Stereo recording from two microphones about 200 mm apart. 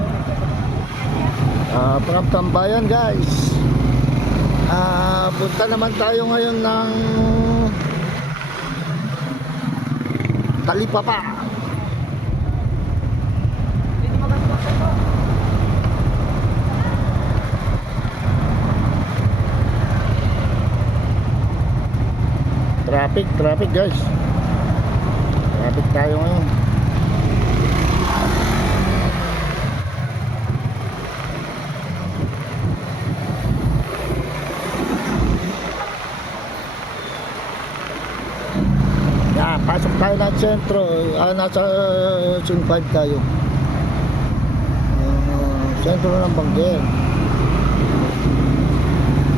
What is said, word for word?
uh, from Tambayan guys. Uh, punta naman tayo ngayon ng Talipapa. Traffic, traffic guys. Traffic tayo ngayon. Yeah, pasok tayo ng sentro. Ah, nasa uh, Zone five tayo. Uh, sentro ng Benguet.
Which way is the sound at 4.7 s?
15° left (ahead or behind).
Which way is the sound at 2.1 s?
20° left (ahead or behind).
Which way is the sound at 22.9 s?
10° left (ahead or behind).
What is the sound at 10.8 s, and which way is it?
Speech, 15° left (ahead or behind).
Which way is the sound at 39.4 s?
10° left (ahead or behind).